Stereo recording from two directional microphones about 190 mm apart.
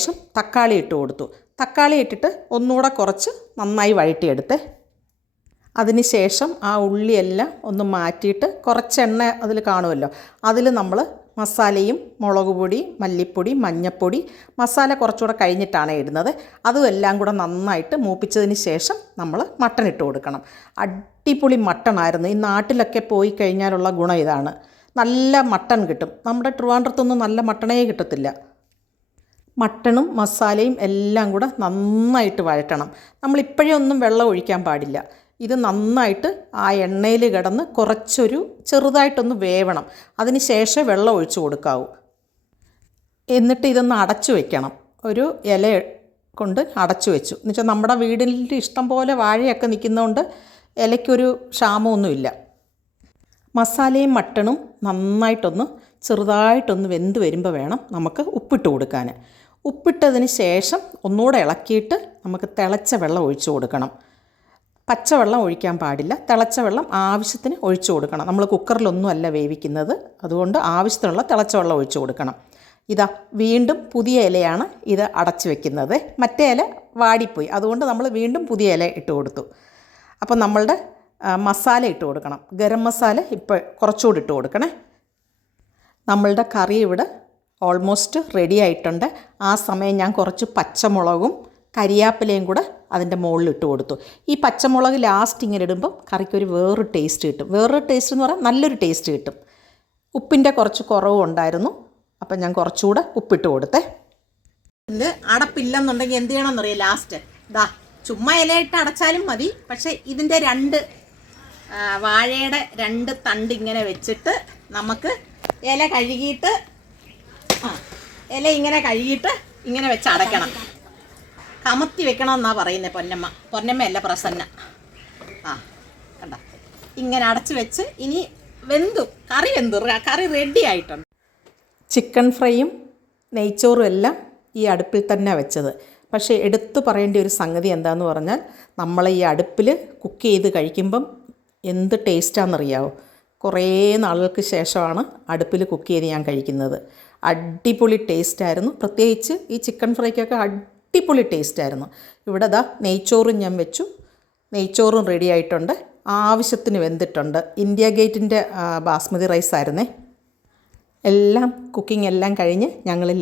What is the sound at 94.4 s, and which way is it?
A woman's voice, 30° right (ahead or behind).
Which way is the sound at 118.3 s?
15° left (ahead or behind).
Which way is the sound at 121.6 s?
10° left (ahead or behind).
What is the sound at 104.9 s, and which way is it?
A woman's voice, 15° left (ahead or behind).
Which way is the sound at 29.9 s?
20° right (ahead or behind).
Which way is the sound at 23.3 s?
Centre (ahead or behind).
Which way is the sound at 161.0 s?
10° left (ahead or behind).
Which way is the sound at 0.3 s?
5° left (ahead or behind).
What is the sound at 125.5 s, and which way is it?
A woman's voice, 10° left (ahead or behind).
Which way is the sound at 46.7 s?
5° left (ahead or behind).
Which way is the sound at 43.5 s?
Centre (ahead or behind).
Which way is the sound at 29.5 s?
Centre (ahead or behind).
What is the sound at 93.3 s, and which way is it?
A woman's voice, centre (ahead or behind).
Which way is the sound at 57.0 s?
15° right (ahead or behind).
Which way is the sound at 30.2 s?
Centre (ahead or behind).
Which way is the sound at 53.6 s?
Centre (ahead or behind).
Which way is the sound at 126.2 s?
10° left (ahead or behind).